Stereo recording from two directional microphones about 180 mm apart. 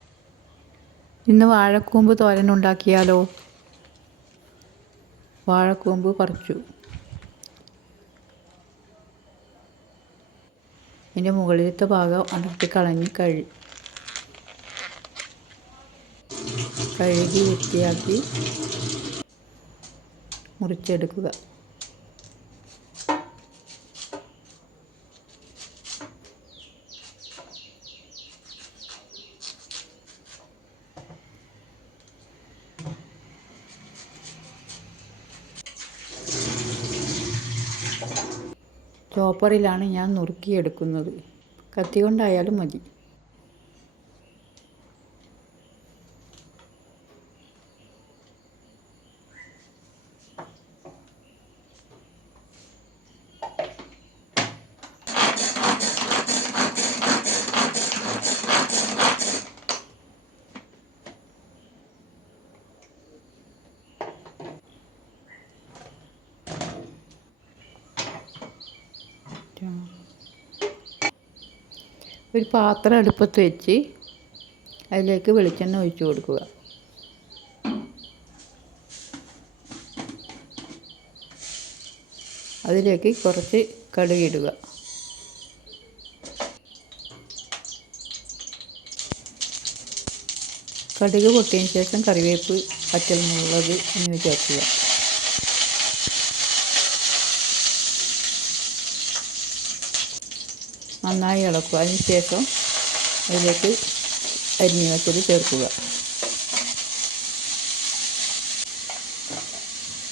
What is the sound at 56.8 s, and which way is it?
Wood, 10° left (ahead or behind).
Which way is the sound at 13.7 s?
Centre (ahead or behind).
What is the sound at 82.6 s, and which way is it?
Speech, 45° right (ahead or behind).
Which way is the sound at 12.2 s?
Centre (ahead or behind).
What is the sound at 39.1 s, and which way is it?
A woman's voice, 45° right (ahead or behind).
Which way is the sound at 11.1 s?
50° right (ahead or behind).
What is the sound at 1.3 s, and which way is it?
A woman's voice, 65° right (ahead or behind).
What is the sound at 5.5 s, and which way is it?
Speech, 50° right (ahead or behind).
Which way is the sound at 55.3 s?
10° left (ahead or behind).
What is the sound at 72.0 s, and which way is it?
Speech, 45° right (ahead or behind).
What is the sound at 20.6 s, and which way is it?
Speech, 40° right (ahead or behind).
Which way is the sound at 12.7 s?
45° right (ahead or behind).